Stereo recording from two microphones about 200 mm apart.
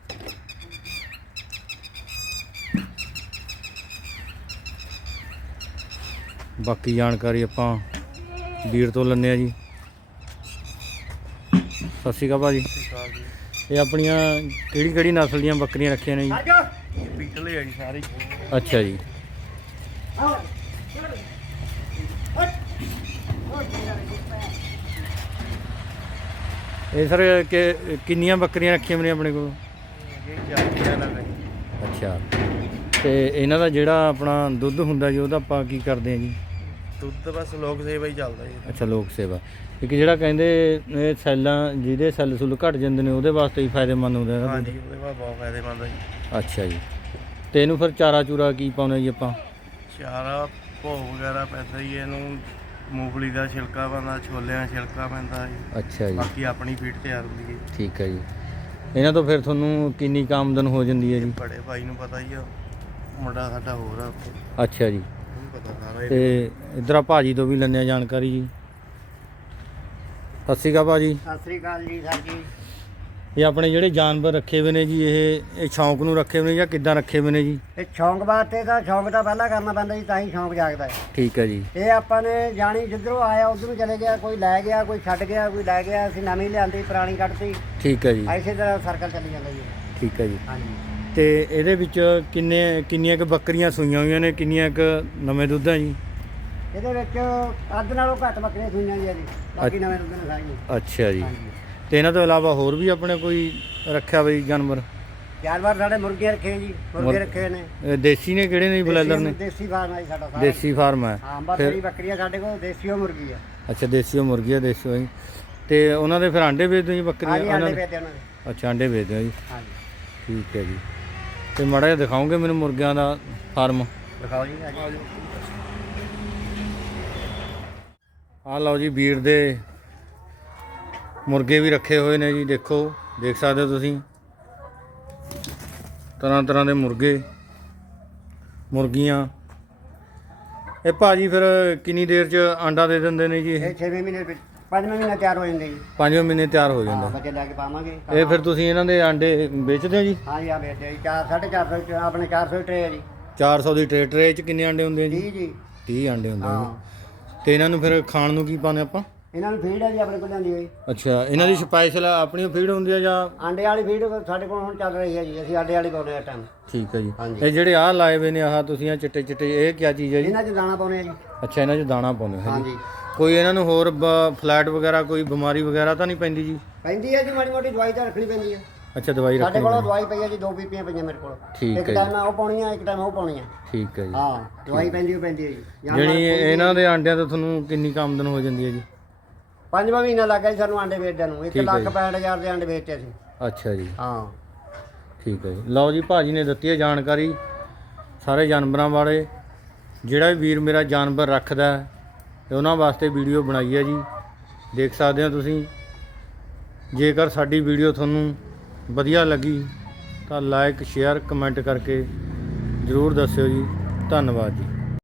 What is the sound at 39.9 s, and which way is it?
Speech, 5° left (ahead or behind).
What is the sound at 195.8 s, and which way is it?
Speech, 25° right (ahead or behind).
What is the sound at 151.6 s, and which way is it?
Speech, 10° left (ahead or behind).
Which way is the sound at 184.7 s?
50° right (ahead or behind).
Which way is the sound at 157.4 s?
35° right (ahead or behind).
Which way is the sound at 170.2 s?
55° right (ahead or behind).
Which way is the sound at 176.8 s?
45° right (ahead or behind).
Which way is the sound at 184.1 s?
30° right (ahead or behind).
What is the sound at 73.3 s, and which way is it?
Speech, 25° right (ahead or behind).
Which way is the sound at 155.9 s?
20° right (ahead or behind).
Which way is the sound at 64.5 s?
5° left (ahead or behind).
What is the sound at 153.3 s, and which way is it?
Speech, 15° right (ahead or behind).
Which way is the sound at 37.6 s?
Centre (ahead or behind).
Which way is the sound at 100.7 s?
5° right (ahead or behind).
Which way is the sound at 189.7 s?
5° right (ahead or behind).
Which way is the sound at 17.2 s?
5° right (ahead or behind).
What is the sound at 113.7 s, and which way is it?
A man's voice, 20° right (ahead or behind).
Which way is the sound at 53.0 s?
10° left (ahead or behind).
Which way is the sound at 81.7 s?
Centre (ahead or behind).